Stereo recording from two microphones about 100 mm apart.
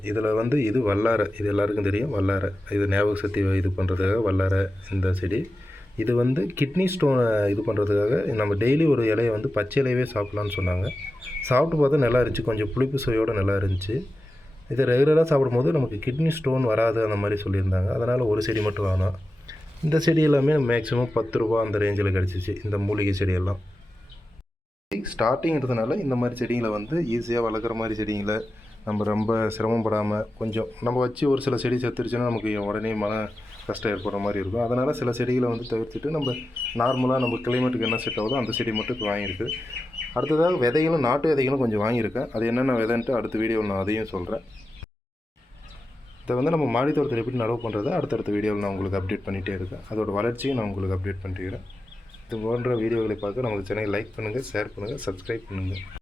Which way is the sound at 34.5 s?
5° left (ahead or behind).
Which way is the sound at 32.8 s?
15° right (ahead or behind).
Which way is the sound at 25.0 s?
10° right (ahead or behind).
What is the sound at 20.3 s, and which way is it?
Speech, 20° right (ahead or behind).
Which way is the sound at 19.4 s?
45° right (ahead or behind).